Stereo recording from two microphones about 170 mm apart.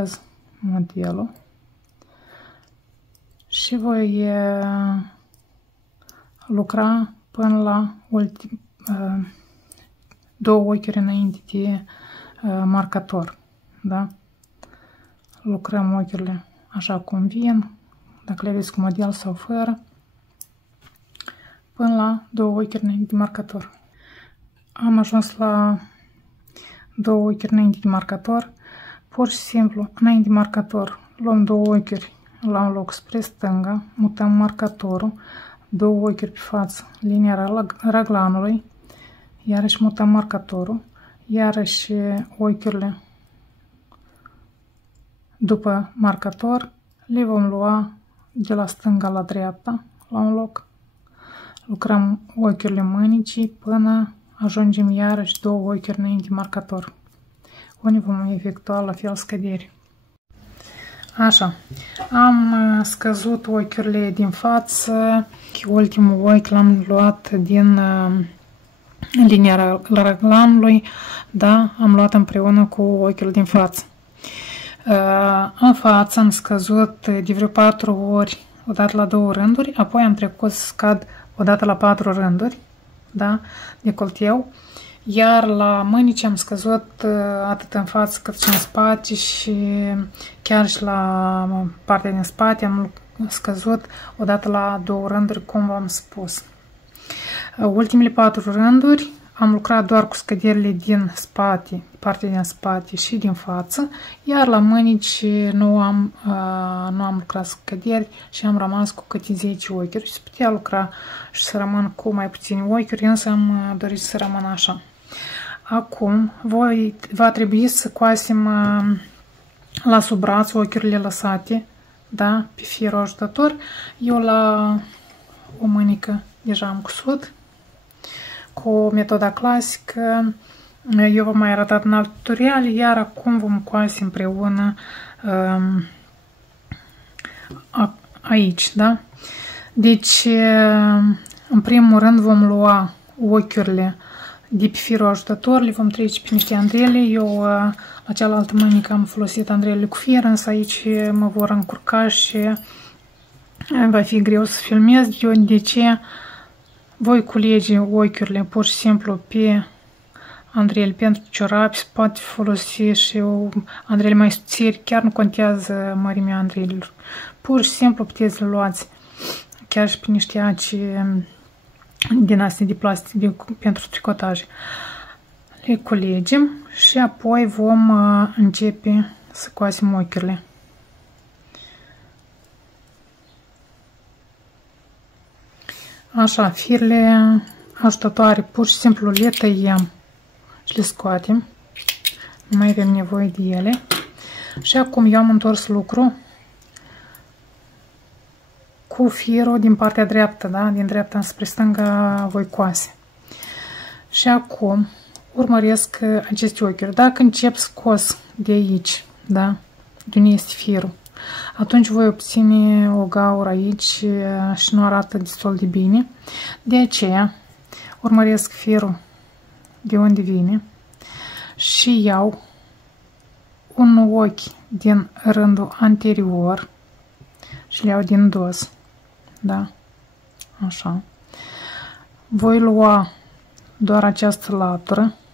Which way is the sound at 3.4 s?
25° left (ahead or behind).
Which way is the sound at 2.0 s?
25° left (ahead or behind).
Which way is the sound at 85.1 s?
30° left (ahead or behind).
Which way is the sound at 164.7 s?
10° left (ahead or behind).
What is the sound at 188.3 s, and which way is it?
Speech, 20° left (ahead or behind).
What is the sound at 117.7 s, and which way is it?
Speech, 20° left (ahead or behind).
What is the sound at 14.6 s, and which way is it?
Clicking, 20° left (ahead or behind).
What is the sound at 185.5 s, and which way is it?
Speech, 15° left (ahead or behind).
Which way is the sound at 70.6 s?
50° left (ahead or behind).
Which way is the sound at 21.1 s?
20° left (ahead or behind).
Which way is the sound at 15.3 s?
20° left (ahead or behind).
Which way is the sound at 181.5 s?
15° left (ahead or behind).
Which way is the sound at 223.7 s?
25° left (ahead or behind).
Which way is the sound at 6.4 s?
25° left (ahead or behind).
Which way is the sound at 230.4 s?
25° left (ahead or behind).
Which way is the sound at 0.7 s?
20° left (ahead or behind).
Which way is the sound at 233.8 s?
25° left (ahead or behind).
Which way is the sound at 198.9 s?
20° left (ahead or behind).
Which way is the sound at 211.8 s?
25° left (ahead or behind).